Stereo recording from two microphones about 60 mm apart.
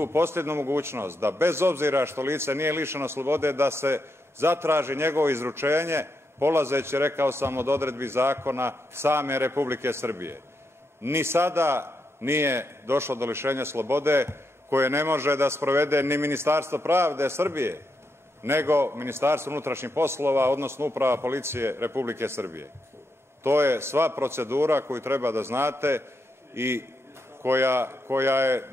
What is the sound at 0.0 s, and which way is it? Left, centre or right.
A man's voice, right.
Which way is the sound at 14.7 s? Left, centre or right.
Right.